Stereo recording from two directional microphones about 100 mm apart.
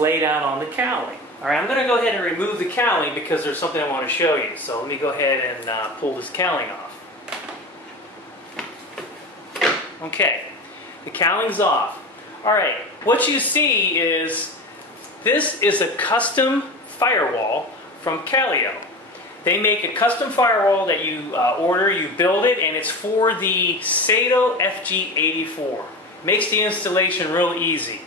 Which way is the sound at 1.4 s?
Centre (ahead or behind).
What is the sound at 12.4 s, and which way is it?
Speech, 30° left (ahead or behind).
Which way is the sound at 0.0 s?
25° right (ahead or behind).